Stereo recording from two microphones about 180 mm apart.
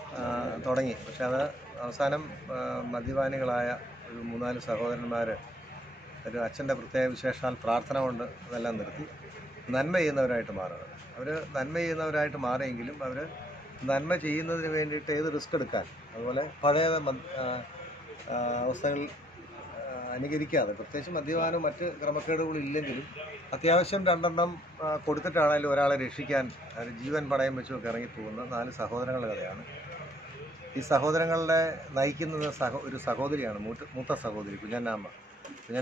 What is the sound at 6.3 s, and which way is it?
A man's voice, centre (ahead or behind).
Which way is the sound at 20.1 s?
50° left (ahead or behind).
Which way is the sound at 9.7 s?
Centre (ahead or behind).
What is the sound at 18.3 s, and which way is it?
Speech, 40° left (ahead or behind).